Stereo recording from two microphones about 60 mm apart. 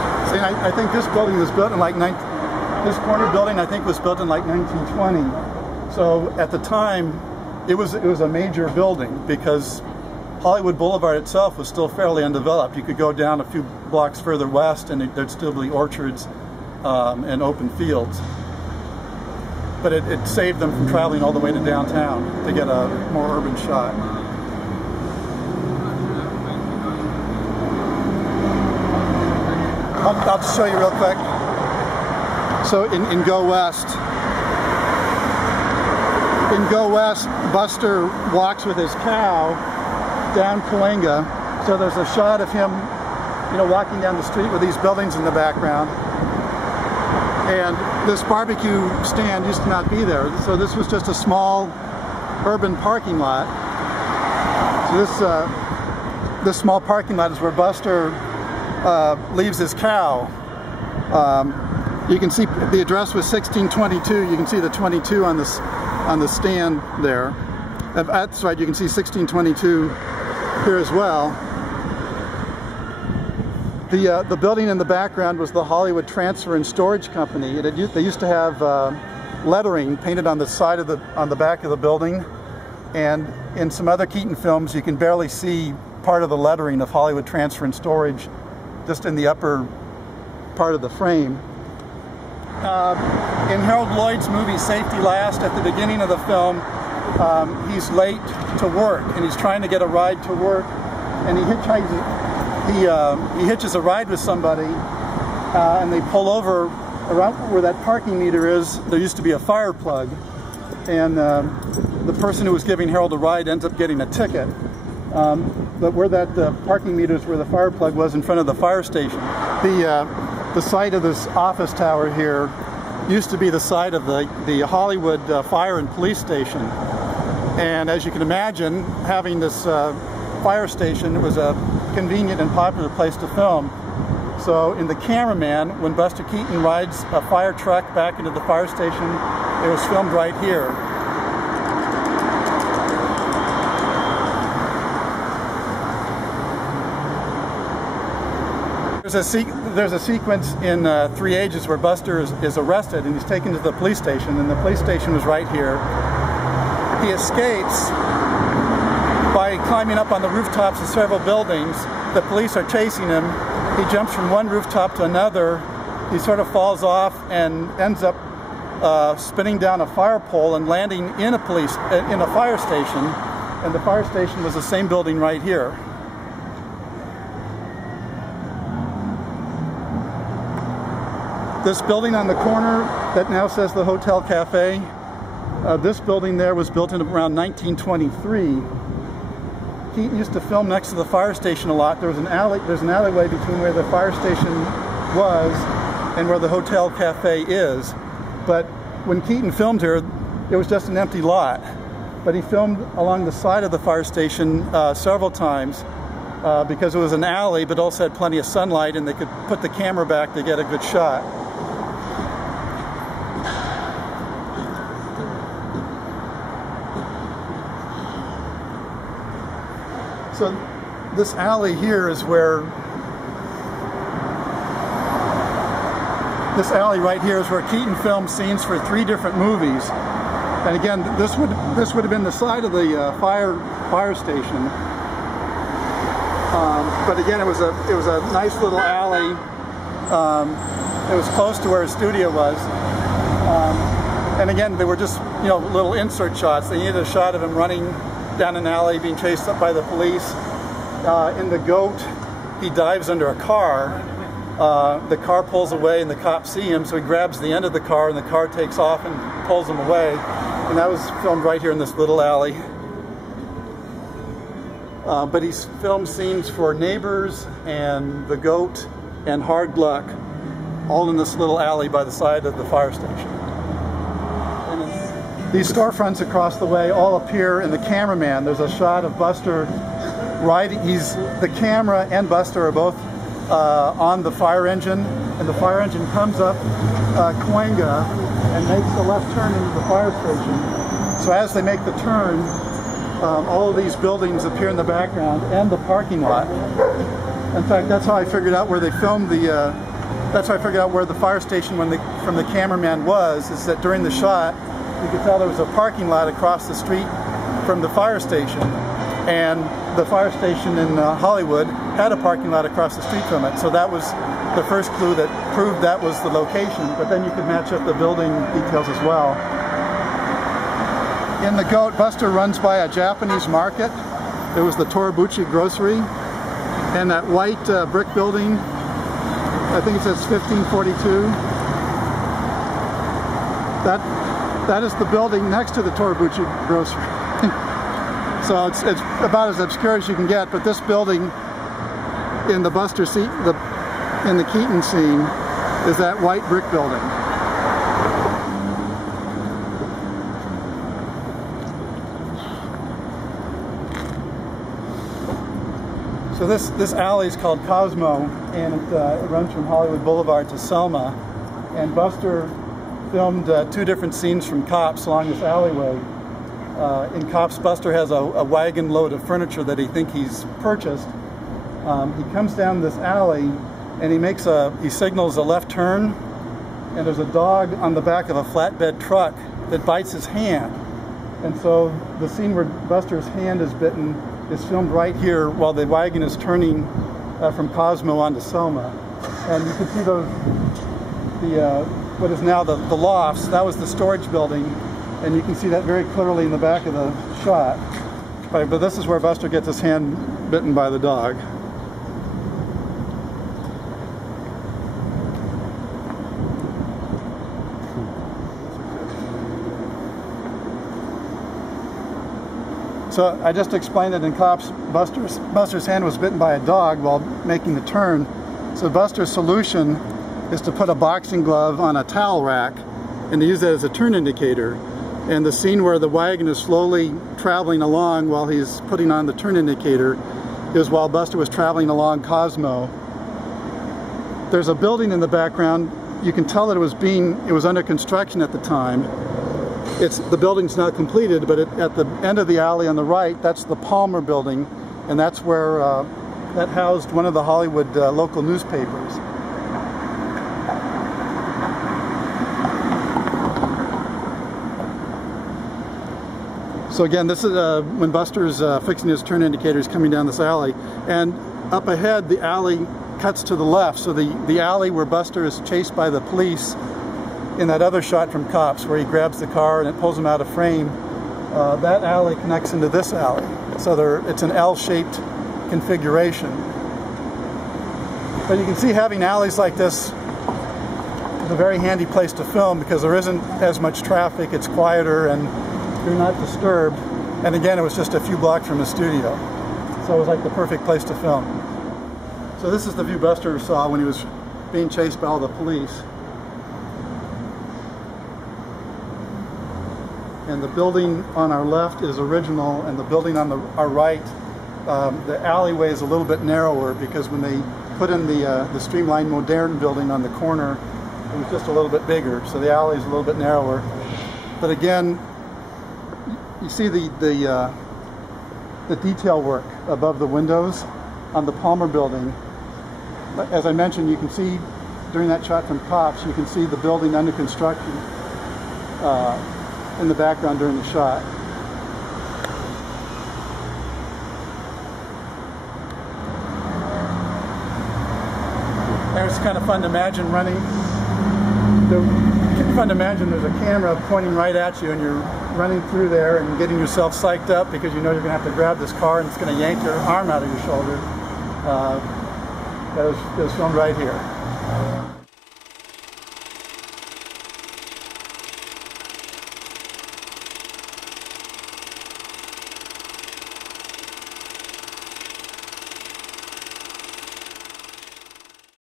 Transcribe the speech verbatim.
See, I, I think this building was built in like nineteen, this corner building I think was built in like nineteen twenty. So at the time, it was it was a major building because Hollywood Boulevard itself was still fairly undeveloped. You could go down a few blocks further west and it, there'd still be orchards um, and open fields. But it, it saved them from traveling all the way to downtown to get a more urban shot. I'll, I'll just show you real quick. So in, in Go West, in Go West, Buster walks with his cow down Cahuenga. So there's a shot of him, you know, walking down the street with these buildings in the background. And this barbecue stand used to not be there. So this was just a small urban parking lot. So this, uh, this small parking lot is where Buster uh, leaves his cow. Um, you can see the address was sixteen twenty-two. You can see the twenty-two on this on the stand there. That's right. You can see sixteen twenty-two here as well. The uh, the building in the background was the Hollywood Transfer and Storage Company. It had, they used to have uh, lettering painted on the side of the on the back of the building, and in some other Keaton films, you can barely see part of the lettering of Hollywood Transfer and Storage, just in the upper part of the frame. Uh, in Harold Lloyd's movie Safety Last, at the beginning of the film, um, he's late to work and he's trying to get a ride to work, and he hitchhikes. He, uh, he hitches a ride with somebody, uh, and they pull over around where that parking meter is. There used to be a fire plug, and um, the person who was giving Harold a ride ends up getting a ticket. Um, but where that uh, parking meter is, where the fire plug was, in front of the fire station. The uh, the site of this office tower here used to be the site of the the Hollywood uh, Fire and Police Station, and as you can imagine, having this uh, fire station, it was a convenient and popular place to film. So in The Cameraman, when Buster Keaton rides a fire truck back into the fire station, it was filmed right here. There's a, se there's a sequence in uh, Three Ages where Buster is, is arrested and he's taken to the police station, and the police station was right here. He escapes by climbing up on the rooftops of several buildings. The police are chasing him. He jumps from one rooftop to another. He sort of falls off and ends up uh, spinning down a fire pole and landing in a police in a fire station. And the fire station was the same building right here. This building on the corner that now says the Hotel Cafe, uh, this building there was built in around nineteen twenty-three. Keaton used to film next to the fire station a lot. There was an alley, there's an alleyway between where the fire station was and where the Hotel Cafe is. But when Keaton filmed here, it was just an empty lot. But he filmed along the side of the fire station uh, several times uh, because it was an alley, but also had plenty of sunlight, and they could put the camera back to get a good shot. So this alley here is where, this alley right here is where Keaton filmed scenes for three different movies. And again, this would this would have been the side of the uh, fire fire station. Um, but again, it was a it was a nice little alley. Um, it was close to where his studio was. Um, and again, they were just you know little insert shots. They needed a shot of him running down an alley, being chased up by the police. Uh, in The Goat, he dives under a car. Uh, the car pulls away and the cops see him, so he grabs the end of the car and the car takes off and pulls him away. And that was filmed right here in this little alley. Uh, but he's filmed scenes for Neighbors and The Goat and Hard Luck, all in this little alley by the side of the fire station. These storefronts across the way all appear in The Cameraman. There's a shot of Buster riding. He's the camera and Buster are both uh, on the fire engine, and the fire engine comes up uh, Cahuenga and makes the left turn into the fire station. So as they make the turn, Um, all of these buildings appear in the background and the parking lot. In fact, that's how I figured out where they filmed the, uh, that's how I figured out where the fire station when the, from the cameraman was, is that during the shot, you could tell there was a parking lot across the street from the fire station. And the fire station in uh, Hollywood had a parking lot across the street from it. So that was the first clue that proved that was the location. But then you could match up the building details as well. In the GOAT, Buster runs by a Japanese market. It was the Toribuchi Grocery. And that white uh, brick building, I think it says fifteen forty-two. That, that is the building next to the Toribuchi Grocery. So it's, it's about as obscure as you can get, but this building in the Buster scene, the, in the Keaton scene, is that white brick building. So this, this alley is called Cosmo, and it, uh, it runs from Hollywood Boulevard to Selma. And Buster filmed uh, two different scenes from Cops along this alleyway. Uh, in Cops, Buster has a, a wagon load of furniture that he thinks he's purchased. Um, he comes down this alley, and he makes a, he signals a left turn, and there's a dog on the back of a flatbed truck that bites his hand. And so the scene where Buster's hand is bitten is filmed right here while the wagon is turning uh, from Cosmo onto Selma. And you can see those, the, uh, what is now the, the lofts. That was the storage building, and you can see that very clearly in the back of the shot. Right, but this is where Buster gets his hand bitten by the dog. So I just explained that in Cops, Buster's, Buster's hand was bitten by a dog while making the turn. So Buster's solution is to put a boxing glove on a towel rack and to use that as a turn indicator. And the scene where the wagon is slowly traveling along while he's putting on the turn indicator is while Buster was traveling along Cosmo. There's a building in the background. You can tell that it was being, it was under construction at the time. It's, the building's not completed, but it, at the end of the alley on the right, that's the Palmer building, and that's where uh, that housed one of the Hollywood uh, local newspapers. So again, this is uh, when Buster's uh, fixing his turn indicators coming down this alley, and up ahead the alley cuts to the left. So the, the alley where Buster is chased by the police in that other shot from Cops where he grabs the car and it pulls him out of frame, uh, that alley connects into this alley. So there, it's an L-shaped configuration. But you can see having alleys like this is a very handy place to film because there isn't as much traffic, it's quieter, and you're not disturbed. And again, it was just a few blocks from the studio. So it was like the perfect place to film. So this is the view Buster saw when he was being chased by all the police. And the building on our left is original, and the building on the, our right, um, the alleyway is a little bit narrower because when they put in the, uh, the streamlined modern building on the corner, it was just a little bit bigger, so the alley is a little bit narrower. But again, you see the, the, uh, the detail work above the windows on the Palmer building. As I mentioned, you can see during that shot from Cops, you can see the building under construction uh, in the background during the shot. And it's kind of fun to imagine running. It's fun to imagine there's a camera pointing right at you and you're running through there and getting yourself psyched up because you know you're going to have to grab this car and it's going to yank your arm out of your shoulder. Uh, that was, it was filmed right here.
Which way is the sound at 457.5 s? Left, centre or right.
Centre.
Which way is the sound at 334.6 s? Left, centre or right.
Right.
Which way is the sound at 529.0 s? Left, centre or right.
Centre.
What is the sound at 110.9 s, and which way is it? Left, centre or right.
Speech, centre.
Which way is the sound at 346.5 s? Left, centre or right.
Centre.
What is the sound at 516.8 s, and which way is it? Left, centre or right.
Speech, right.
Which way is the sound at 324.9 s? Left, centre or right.
Right.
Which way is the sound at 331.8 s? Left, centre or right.
Centre.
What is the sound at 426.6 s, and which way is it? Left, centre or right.
Speech, right.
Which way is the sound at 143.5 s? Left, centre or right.
Centre.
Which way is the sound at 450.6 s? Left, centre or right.
Centre.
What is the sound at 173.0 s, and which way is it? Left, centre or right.
Speech, centre.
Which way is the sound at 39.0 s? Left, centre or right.
Right.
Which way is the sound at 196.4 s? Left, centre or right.
Centre.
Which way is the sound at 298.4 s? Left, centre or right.
Right.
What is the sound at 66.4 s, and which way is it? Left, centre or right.
Speech, right.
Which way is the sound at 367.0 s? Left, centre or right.
Centre.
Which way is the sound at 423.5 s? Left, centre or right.
Right.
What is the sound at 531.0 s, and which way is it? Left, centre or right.
Speech, centre.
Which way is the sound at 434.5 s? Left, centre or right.
Right.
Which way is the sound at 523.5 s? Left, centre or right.
Right.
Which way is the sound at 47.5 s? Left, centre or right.
Centre.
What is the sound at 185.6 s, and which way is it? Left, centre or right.
Speech, centre.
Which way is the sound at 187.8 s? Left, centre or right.
Centre.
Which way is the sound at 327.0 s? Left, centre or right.
Right.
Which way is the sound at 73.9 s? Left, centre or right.
Right.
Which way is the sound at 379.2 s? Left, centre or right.
Centre.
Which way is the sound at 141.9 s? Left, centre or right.
Right.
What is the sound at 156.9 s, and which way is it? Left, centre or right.
Speech, centre.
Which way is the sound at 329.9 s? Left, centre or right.
Right.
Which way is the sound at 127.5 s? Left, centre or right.
Centre.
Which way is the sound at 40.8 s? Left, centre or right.
Right.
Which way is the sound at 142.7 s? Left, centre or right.
Centre.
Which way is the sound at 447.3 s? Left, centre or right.
Right.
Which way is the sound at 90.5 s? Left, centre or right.
Right.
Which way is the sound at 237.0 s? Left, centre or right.
Centre.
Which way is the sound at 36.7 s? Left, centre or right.
Right.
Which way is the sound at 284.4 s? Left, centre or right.
Centre.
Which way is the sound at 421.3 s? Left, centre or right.
Right.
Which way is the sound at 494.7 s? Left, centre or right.
Right.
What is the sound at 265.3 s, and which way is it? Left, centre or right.
A man's voice, centre.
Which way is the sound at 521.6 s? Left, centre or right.
Right.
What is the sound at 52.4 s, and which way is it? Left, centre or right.
Vehicle, right.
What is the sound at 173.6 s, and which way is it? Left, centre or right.
Speech, centre.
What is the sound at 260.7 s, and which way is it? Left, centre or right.
Speech, centre.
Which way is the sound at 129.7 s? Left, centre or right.
Centre.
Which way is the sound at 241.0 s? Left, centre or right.
Centre.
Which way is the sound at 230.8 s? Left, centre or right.
Left.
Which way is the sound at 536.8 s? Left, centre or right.
Centre.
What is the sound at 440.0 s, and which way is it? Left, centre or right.
Speech, right.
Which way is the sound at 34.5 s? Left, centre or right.
Centre.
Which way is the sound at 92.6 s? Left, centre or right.
Centre.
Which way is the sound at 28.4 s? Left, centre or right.
Centre.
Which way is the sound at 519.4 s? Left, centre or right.
Centre.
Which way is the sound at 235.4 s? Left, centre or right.
Centre.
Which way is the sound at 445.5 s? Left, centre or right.
Centre.